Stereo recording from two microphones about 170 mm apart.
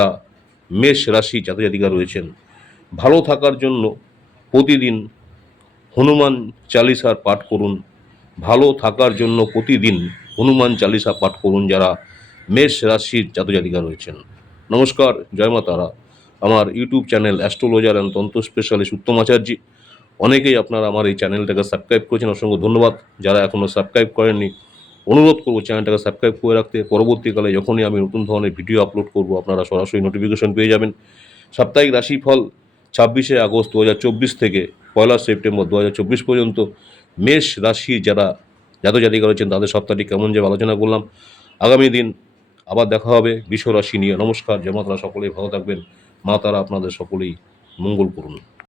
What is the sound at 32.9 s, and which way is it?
Speech, 5° left (ahead or behind).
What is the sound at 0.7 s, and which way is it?
A man's voice, 5° left (ahead or behind).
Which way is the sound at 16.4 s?
5° left (ahead or behind).